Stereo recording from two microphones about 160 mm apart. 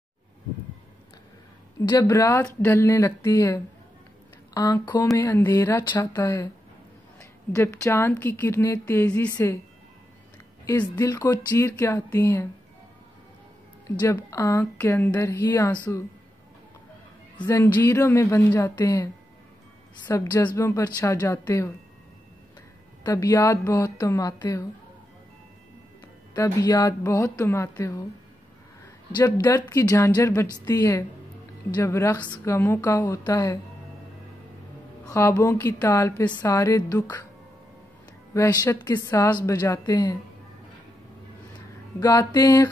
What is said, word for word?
जब रात ढलने लगती है, आँखों में अंधेरा छाता है। जब चाँद की किरणें तेज़ी से इस दिल को चीर के आती हैं, जब आँख के अंदर ही आंसू जंजीरों में बन जाते हैं, सब जज्बों पर छा जाते हो, तब याद बहुत तुम आते हो, तब याद बहुत तुम आते हो। जब दर्द की झांझर बजती है, जब रक्स गमों का होता है, ख्वाबों की ताल पे सारे दुख वहशत के साज बजाते हैं, गाते हैं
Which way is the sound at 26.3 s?
25° left (ahead or behind).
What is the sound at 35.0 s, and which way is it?
A woman's voice, 20° left (ahead or behind).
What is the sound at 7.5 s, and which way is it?
A woman's voice, 20° left (ahead or behind).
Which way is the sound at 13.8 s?
20° left (ahead or behind).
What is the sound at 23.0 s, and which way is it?
A woman's voice, 25° left (ahead or behind).